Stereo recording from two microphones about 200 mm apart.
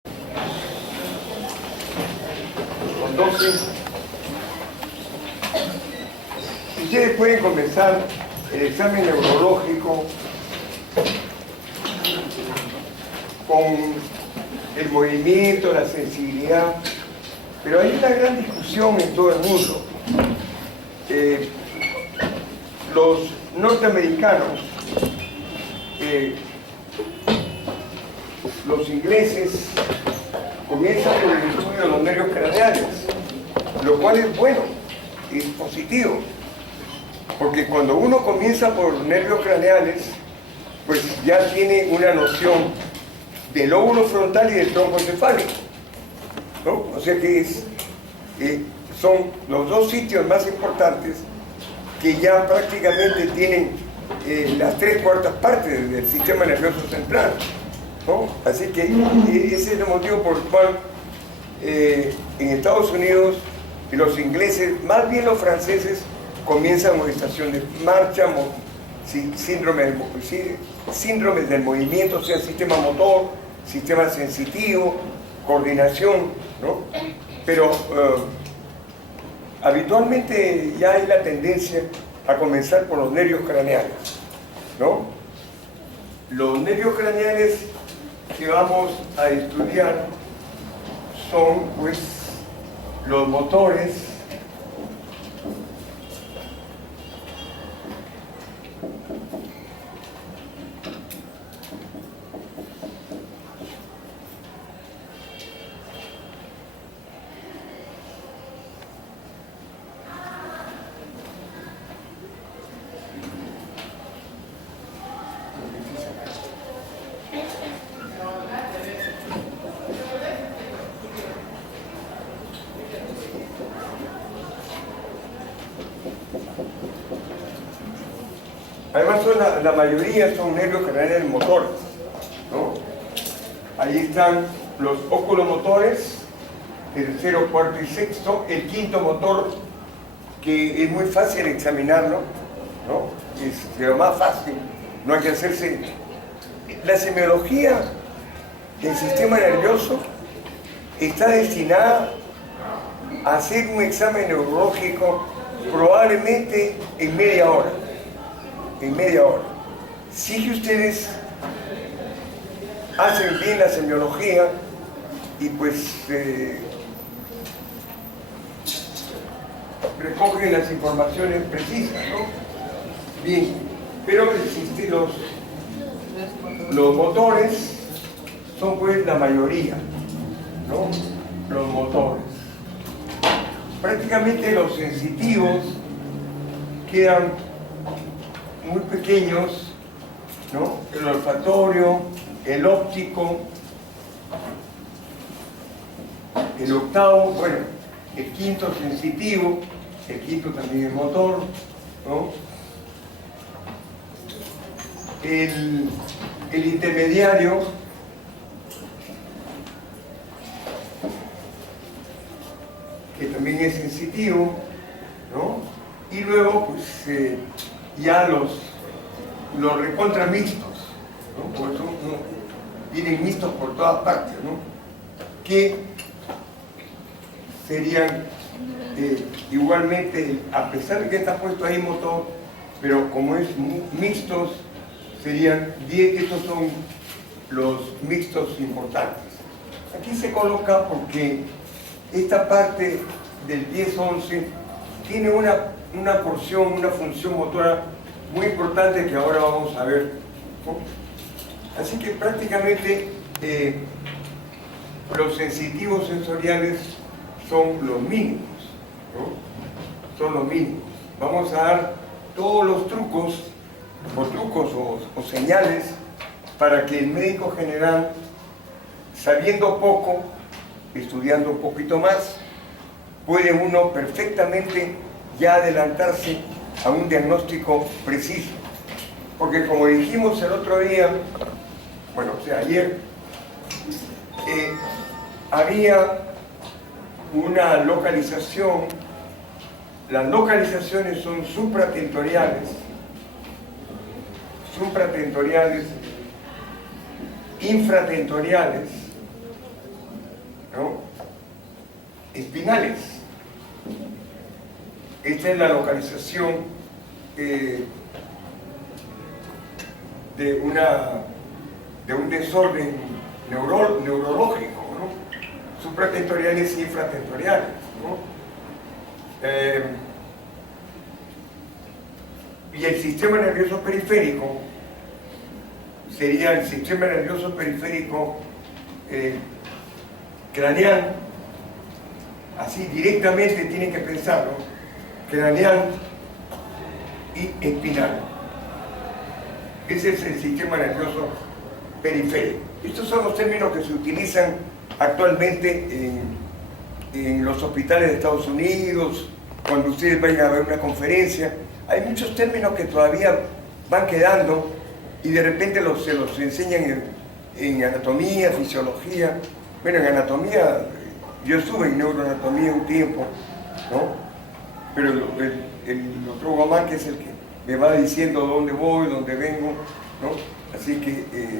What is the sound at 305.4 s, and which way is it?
A man's voice, 5° right (ahead or behind).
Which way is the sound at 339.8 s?
5° right (ahead or behind).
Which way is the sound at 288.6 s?
15° right (ahead or behind).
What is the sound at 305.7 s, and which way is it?
A man's voice, 20° right (ahead or behind).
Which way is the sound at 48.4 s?
5° right (ahead or behind).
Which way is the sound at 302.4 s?
5° right (ahead or behind).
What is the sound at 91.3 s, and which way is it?
A man's voice, 10° right (ahead or behind).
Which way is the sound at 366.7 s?
5° right (ahead or behind).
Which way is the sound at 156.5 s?
5° right (ahead or behind).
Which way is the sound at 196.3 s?
25° right (ahead or behind).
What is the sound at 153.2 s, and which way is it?
Speech, 15° right (ahead or behind).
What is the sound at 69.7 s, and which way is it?
A man's voice, 15° right (ahead or behind).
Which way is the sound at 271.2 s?
15° right (ahead or behind).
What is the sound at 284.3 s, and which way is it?
Speech, 5° right (ahead or behind).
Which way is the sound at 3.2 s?
5° right (ahead or behind).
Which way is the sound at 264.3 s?
15° right (ahead or behind).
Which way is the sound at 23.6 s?
20° right (ahead or behind).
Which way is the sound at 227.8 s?
5° right (ahead or behind).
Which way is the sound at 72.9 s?
10° right (ahead or behind).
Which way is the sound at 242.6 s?
20° right (ahead or behind).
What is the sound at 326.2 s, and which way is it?
A man's voice, 5° right (ahead or behind).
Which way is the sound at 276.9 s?
15° right (ahead or behind).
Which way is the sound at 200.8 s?
20° right (ahead or behind).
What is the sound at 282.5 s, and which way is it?
Speech, 5° right (ahead or behind).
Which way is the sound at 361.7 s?
20° right (ahead or behind).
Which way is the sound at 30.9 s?
5° right (ahead or behind).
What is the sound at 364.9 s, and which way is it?
A man's voice, 10° right (ahead or behind).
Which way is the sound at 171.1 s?
10° right (ahead or behind).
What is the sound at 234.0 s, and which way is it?
A man's voice, 5° right (ahead or behind).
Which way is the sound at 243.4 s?
5° right (ahead or behind).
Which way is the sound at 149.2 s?
15° right (ahead or behind).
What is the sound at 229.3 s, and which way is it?
A man's voice, 10° right (ahead or behind).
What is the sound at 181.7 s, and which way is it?
Speech, 40° right (ahead or behind).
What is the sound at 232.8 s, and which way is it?
A man's voice, 10° right (ahead or behind).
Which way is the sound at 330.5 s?
5° right (ahead or behind).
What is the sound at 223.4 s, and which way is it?
A man's voice, 20° right (ahead or behind).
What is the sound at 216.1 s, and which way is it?
A man's voice, 5° right (ahead or behind).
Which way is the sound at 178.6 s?
20° right (ahead or behind).